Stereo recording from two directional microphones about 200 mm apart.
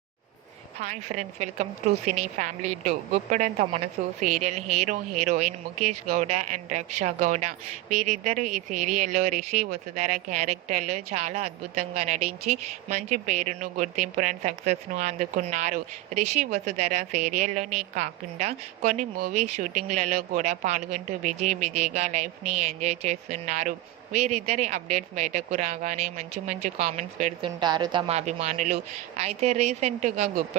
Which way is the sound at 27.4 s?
20° right (ahead or behind).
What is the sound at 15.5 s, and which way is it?
A woman's voice, 40° right (ahead or behind).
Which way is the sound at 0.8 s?
35° right (ahead or behind).